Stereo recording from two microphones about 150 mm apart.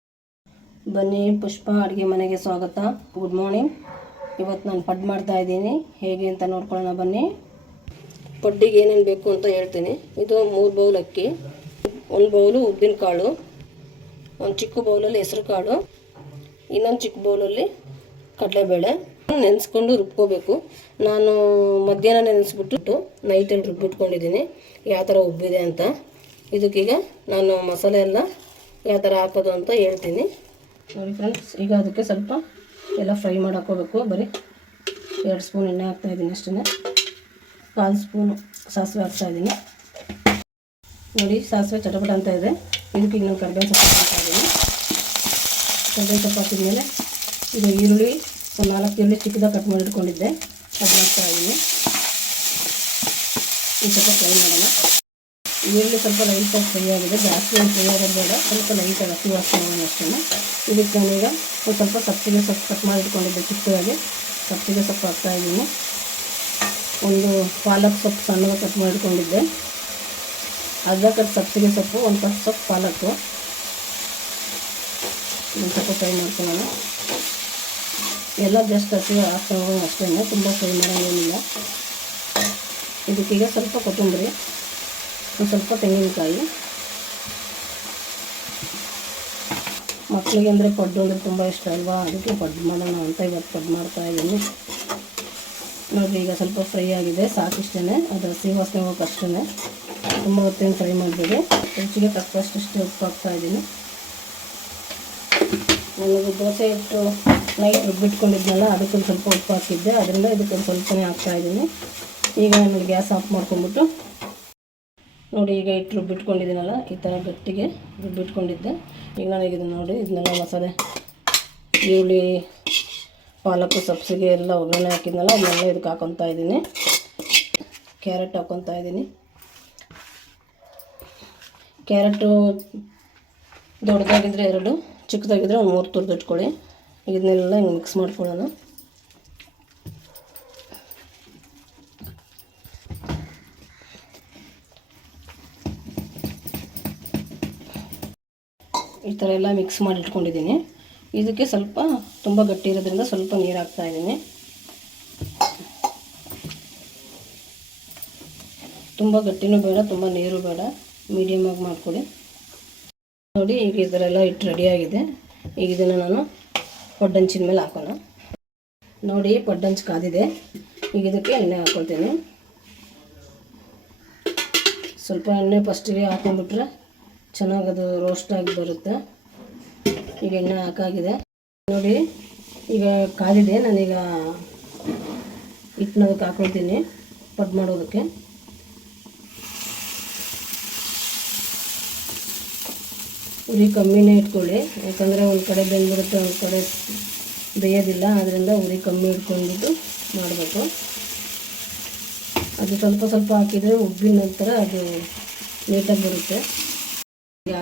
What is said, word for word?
ಬನ್ನಿ ಪುಷ್ಪ ಅಡುಗೆ ಮನೆಗೆ ಸ್ವಾಗತ. Good morning. ಇವತ್ತು ನಾನು ಪಡ್ಡು ಮಾಡ್ತಾಯಿದ್ದೀನಿ, ಹೇಗೆ ಅಂತ ನೋಡ್ಕೊಳ್ಳೋಣ ಬನ್ನಿ. ಪಡ್ಡಿಗೆ ಏನೇನು ಬೇಕು ಅಂತ ಹೇಳ್ತೀನಿ. ಇದು ಮೂರು ಬೌಲ್ ಅಕ್ಕಿ, ಒಂದು ಬೌಲು ಉದ್ದಿನ ಕಾಳು, ಒಂದು ಚಿಕ್ಕ ಬೌಲಲ್ಲಿ ಹೆಸರು ಕಾಳು, ಇನ್ನೊಂದು ಚಿಕ್ಕ ಬೌಲಲ್ಲಿ ಕಡಲೆಬೇಳೆ ನೆನೆಸ್ಕೊಂಡು ರುಬ್ಕೋಬೇಕು. ನಾನು ಮಧ್ಯಾಹ್ನ ನೆನೆಸ್ಬಿಟ್ಟು ನೈಟಲ್ಲಿ ರುಬ್ಬಿಟ್ಕೊಂಡಿದ್ದೀನಿ ಯಾವ ಥರ ಉಬ್ಬಿದೆ ಅಂತ. ಇದಕ್ಕೀಗ ನಾನು ಮಸಾಲೆ ಎಲ್ಲ ಯಾವ ಥರ ಹಾಕೋದು ಅಂತ ಹೇಳ್ತೀನಿ ನೋಡಿ ಫ್ರೆಂಡ್ಸ್. ಈಗ ಅದಕ್ಕೆ ಸ್ವಲ್ಪ ಎಲ್ಲ ಫ್ರೈ ಮಾಡಿ ಹಾಕೋಬೇಕು. ಬರೀ ಎರಡು ಸ್ಪೂನ್ ಎಣ್ಣೆ ಹಾಕ್ತಾಯಿದ್ದೀನಿ ಅಷ್ಟೇ. ಕಾಲು ಸ್ಪೂನು ಸಾಸಿವೆ ಹಾಕ್ತಾಯಿದ್ದೀನಿ ನೋಡಿ. ಸಾಸಿವೆ ಚಟಪಟ ಅಂತ ಇದೆ. ಇದಕ್ಕೆ ಈಗ ನಾನು ಕರ್ಬೇವಿನ ಸೊಪ್ಪು ಹಾಕ್ತಾಯಿದ್ದೀನಿ. ಕರ್ಬೇವಿನ ಸೊಪ್ಪು ಹಾಕಿದ್ಮೇಲೆ ಇದು ಈರುಳ್ಳಿ ಒಂದು ನಾಲ್ಕು ಈರುಳ್ಳಿ ಚಿಕ್ಕದಾಗಿ ಕಟ್ ಮಾಡಿ ಇಟ್ಕೊಂಡಿದ್ದೆ, ಅದು ಹಾಕ್ತಾಯಿದ್ದೀನಿ. ಈ ಸ್ವಲ್ಪ ಫ್ರೈ ಮಾಡೋಣ. ಈರುಳ್ಳಿ ಸ್ವಲ್ಪ ಲೈಟಾಗಿ ಫ್ರೈ ಆಗಿದೆ, ಜಾಸ್ತಿ ಏನು ಫ್ರೈ ಆಗೋದು ಬೇಡ, ಸ್ವಲ್ಪ ಲೈಟಾಗಿ ಹಸಿ ವಾಸನೆ ಅಷ್ಟೇ. ಇದಕ್ಕೆ ನಾನೀಗ ಒಂದು ಸ್ವಲ್ಪ ಸಬ್ಸಿಗೆ ಸೊಪ್ಪು ಕಟ್ ಮಾಡಿ ಇಟ್ಕೊಂಡಿದ್ದೆ ಚಿಕ್ಕದಾಗಿ, ಸಬ್ಸಿಗೆ ಸೊಪ್ಪು ಹಾಕ್ತಾಯಿದ್ದೀನಿ. ಒಂದು ಪಾಲಕ್ ಸೊಪ್ಪು ಸಣ್ಣದಾಗಿ ಕಟ್ ಮಾಡಿ ಇಟ್ಕೊಂಡಿದ್ದೆ, ಅರ್ಧ ಕಟ್ ಸಬ್ಸಿಗೆ ಸೊಪ್ಪು, ಒಂದು ಕಟ್ ಸೊಪ್ಪು ಪಾಲಕ್ಕು. ಒಂದು ಸ್ವಲ್ಪ ಫ್ರೈ ಮಾಡ್ಕೊಳ್ಳೋಣ. ಎಲ್ಲ ಜಸ್ಟ್ ಹಸಿ ಹಾಕ್ಕೊಂಡು ಅಷ್ಟೇ, ತುಂಬ ಫ್ರೈ ಮಾಡೋಂಗೇನಿಲ್ಲ. ಇದಕ್ಕೀಗ ಸ್ವಲ್ಪ ಕೊತ್ತಂಬರಿ, ಒಂದು ಸ್ವಲ್ಪ ತೆಂಗಿನಕಾಯಿ. ಮಕ್ಕಳಿಗೆ ಅಂದರೆ ಪಡ್ಡು ಅಂದರೆ ತುಂಬ ಇಷ್ಟ ಅಲ್ವಾ, ಅದಕ್ಕೆ ಪಡ್ಡು ಮಾಡೋಣ ಅಂತ ಇವತ್ತು ಪಡ್ಡು ಮಾಡ್ತಾಯಿದ್ದೀನಿ ನೋಡಿರಿ. ಈಗ ಸ್ವಲ್ಪ ಫ್ರೈ ಆಗಿದೆ, ಸಾಕಿಷ್ಟೇ. ಅದು ಹಸಿ ವಾಸನೆ ಹೋಗೋಕೆ ಅಷ್ಟೇ, ತುಂಬ ಹೊತ್ತೇನು ಫ್ರೈ ಮಾಡಬೇಡಿ. ರುಚಿಗೆ ತಕ್ಕಷ್ಟು ಇಷ್ಟೇ ಉಪ್ಪು ಹಾಕ್ತಾಯಿದ್ದೀನಿ. ನನಗೆ ದೋಸೆ ಇಟ್ಟು ನೈಟ್ ರುಬ್ಬಿಟ್ಕೊಂಡಿದ್ನಲ್ಲ, ಅದಕ್ಕೊಂದು ಸ್ವಲ್ಪ ಉಪ್ಪು ಹಾಕಿದ್ದೆ, ಅದರಿಂದ ಇದಕ್ಕೊಂದು ಸ್ವಲ್ಪನೇ ಹಾಕ್ತಾಯಿದ್ದೀನಿ. ಈಗ ನಾನು ಗ್ಯಾಸ್ ಆಫ್ ಮಾಡ್ಕೊಂಬಿಟ್ಟು ನೋಡಿ, ಈಗ ಇಟ್ಟು ರುಬ್ಬಿಟ್ಕೊಂಡಿದ್ದೀನಲ್ಲ, ಈ ಥರ ಗಟ್ಟಿಗೆ ರುಬ್ಬಿಟ್ಕೊಂಡಿದ್ದೆ. ಈಗ ನನಗೆ ಇದನ್ನು ನೋಡಿ, ಇದನ್ನೆಲ್ಲ ಮಸಾಲೆ ಈರುಳ್ಳಿ ಪಾಲಕ್ಕು ಸಬ್ಸಿಗೆ ಎಲ್ಲ ಒಗ್ಗರಣೆ ಹಾಕಿದ್ನಲ್ಲ, ಅದನ್ನೆಲ್ಲ ಇದಕ್ಕೆ ಹಾಕೊತಾ ಇದ್ದೀನಿ. ಕ್ಯಾರೆಟ್ ಹಾಕ್ಕೊತಾ ಇದ್ದೀನಿ. ಕ್ಯಾರೆಟು ದೊಡ್ಡದಾಗಿದ್ದರೆ ಎರಡು, ಚಿಕ್ಕದಾಗಿದ್ದರೆ ಒಂದು ಮೂರು ತುರಿದು ಇಟ್ಕೊಳ್ಳಿ. ಇದನ್ನೆಲ್ಲ ಹಿಂಗೆ ಮಿಕ್ಸ್ ಮಾಡ್ಕೊಳ್ಳೋಣ. ಈ ಥರ ಎಲ್ಲ ಮಿಕ್ಸ್ ಮಾಡಿ ಇಟ್ಕೊಂಡಿದ್ದೀನಿ. ಇದಕ್ಕೆ ಸ್ವಲ್ಪ ತುಂಬ ಗಟ್ಟಿ ಇರೋದ್ರಿಂದ ಸ್ವಲ್ಪ ನೀರು ಹಾಕ್ತಾಯಿದ್ದೀನಿ. ತುಂಬ ಗಟ್ಟಿನೂ ಬೇಡ, ತುಂಬ ನೀರು ಬೇಡ, ಮೀಡಿಯಮಾಗಿ ಮಾಡಿಕೊಡಿ ನೋಡಿ. ಈಗ ಇದರೆಲ್ಲ ಇಟ್ಟು ರೆಡಿಯಾಗಿದೆ. ಈಗ ಇದನ್ನು ನಾನು ಪಡ್ಡಂಚಿನ ಮೇಲೆ ಹಾಕೋಣ ನೋಡಿ. ಪಡ್ಡಂಚು ಕಾದಿದೆ. ಈಗ ಇದಕ್ಕೆ ಎಣ್ಣೆ ಹಾಕ್ಕೊಳ್ತೀನಿ. ಸ್ವಲ್ಪ ಎಣ್ಣೆ ಫಸ್ಟಿಗೆ ಹಾಕೊಂಡ್ಬಿಟ್ರೆ ಚೆನ್ನಾಗದು ರೋಸ್ಟ್ ಆಗಿ ಬರುತ್ತೆ. ಈಗ ಎಣ್ಣೆ ಹಾಕಾಗಿದೆ ನೋಡಿ. ಈಗ ಕಾದಿದೆ. ನಾನೀಗ ಹಿಟ್ಟನದಕ್ಕೆ ಹಾಕೊಳ್ತೀನಿ ಪಡ್ಡು ಮಾಡೋದಕ್ಕೆ. ಉರಿ ಕಮ್ಮಿನೇ ಇಟ್ಕೊಳ್ಳಿ, ಯಾಕಂದರೆ ಒಂದು ಕಡೆ ಬೆಂದ್ಬಿಡುತ್ತೆ, ಒಂದು ಕಡೆ ಬೇಯೋದಿಲ್ಲ. ಆದ್ದರಿಂದ ಉರಿ ಕಮ್ಮಿ ಇಟ್ಕೊಂಡ್ಬಿಟ್ಟು ಮಾಡಬೇಕು. ಅದು ಸ್ವಲ್ಪ ಸ್ವಲ್ಪ ಹಾಕಿದರೆ ಉಬ್ಬಿನ ನಂತರ ಅದು ನೀಟಾಗಿ ಬರುತ್ತೆ.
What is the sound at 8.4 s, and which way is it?
A woman's voice, 55° left (ahead or behind).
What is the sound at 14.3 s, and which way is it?
A woman's voice, 50° left (ahead or behind).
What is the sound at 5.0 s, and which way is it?
Speech, 25° right (ahead or behind).